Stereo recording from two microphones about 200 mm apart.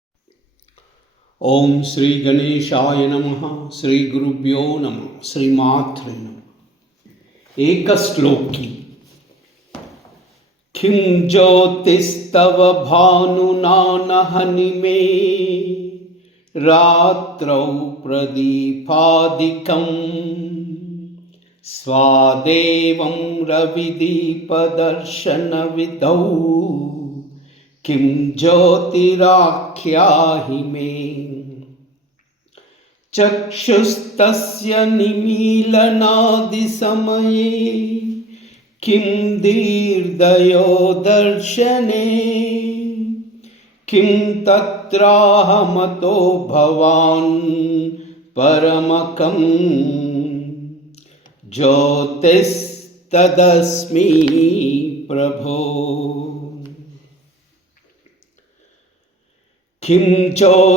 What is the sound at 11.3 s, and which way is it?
Music, 30° left (ahead or behind).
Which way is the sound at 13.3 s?
30° left (ahead or behind).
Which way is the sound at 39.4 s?
35° left (ahead or behind).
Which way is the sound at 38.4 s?
35° left (ahead or behind).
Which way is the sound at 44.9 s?
35° left (ahead or behind).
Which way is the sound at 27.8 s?
30° left (ahead or behind).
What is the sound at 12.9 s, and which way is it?
A man's voice, 30° left (ahead or behind).